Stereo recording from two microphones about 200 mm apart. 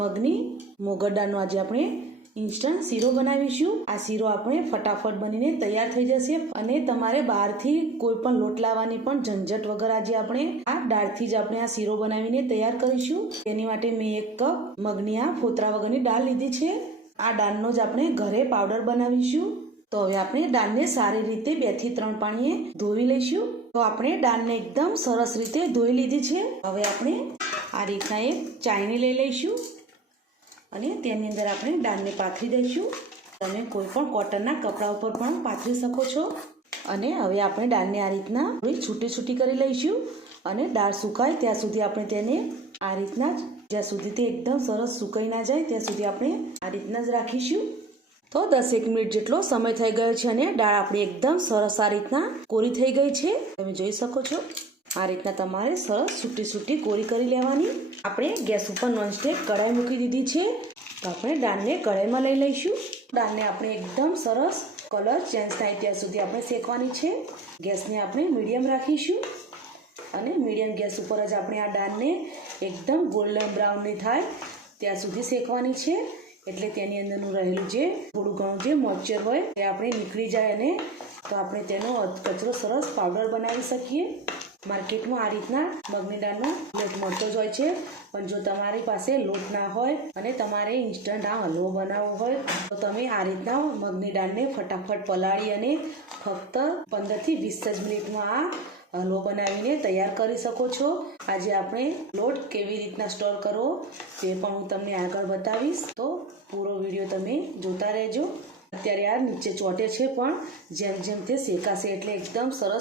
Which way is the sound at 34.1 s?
35° right (ahead or behind).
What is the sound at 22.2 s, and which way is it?
A woman's voice, 30° right (ahead or behind).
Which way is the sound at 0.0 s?
35° right (ahead or behind).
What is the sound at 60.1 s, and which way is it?
A woman's voice, 20° right (ahead or behind).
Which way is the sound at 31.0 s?
40° right (ahead or behind).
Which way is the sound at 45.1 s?
30° right (ahead or behind).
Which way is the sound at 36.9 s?
30° right (ahead or behind).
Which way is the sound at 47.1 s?
30° right (ahead or behind).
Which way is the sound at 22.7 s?
30° right (ahead or behind).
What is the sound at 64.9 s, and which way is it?
Speech, 50° right (ahead or behind).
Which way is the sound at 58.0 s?
10° right (ahead or behind).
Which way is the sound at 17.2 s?
35° right (ahead or behind).